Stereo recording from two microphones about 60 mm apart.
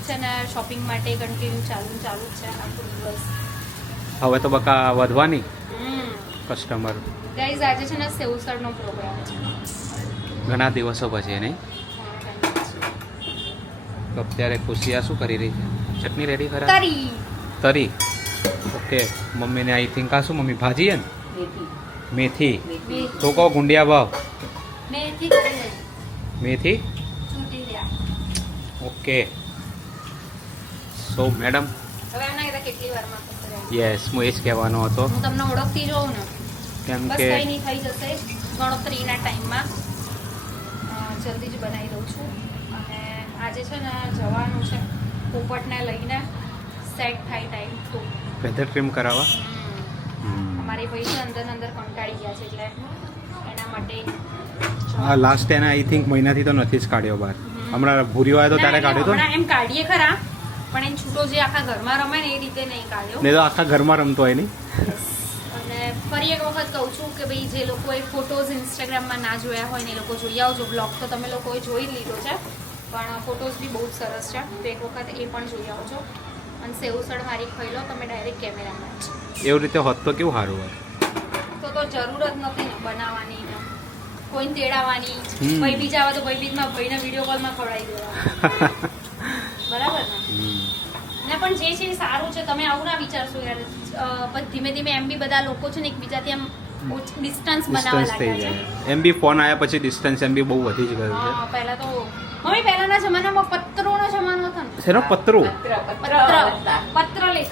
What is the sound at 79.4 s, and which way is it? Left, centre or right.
Speech, centre.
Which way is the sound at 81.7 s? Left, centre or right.
Centre.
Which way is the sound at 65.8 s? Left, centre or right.
Centre.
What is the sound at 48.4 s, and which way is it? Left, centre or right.
Speech, centre.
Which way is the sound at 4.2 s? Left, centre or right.
Centre.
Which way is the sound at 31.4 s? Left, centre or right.
Centre.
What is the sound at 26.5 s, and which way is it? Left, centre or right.
Speech, centre.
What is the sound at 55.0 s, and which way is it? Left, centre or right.
Speech, right.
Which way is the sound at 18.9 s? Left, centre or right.
Right.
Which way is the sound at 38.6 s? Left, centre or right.
Centre.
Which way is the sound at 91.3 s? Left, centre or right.
Centre.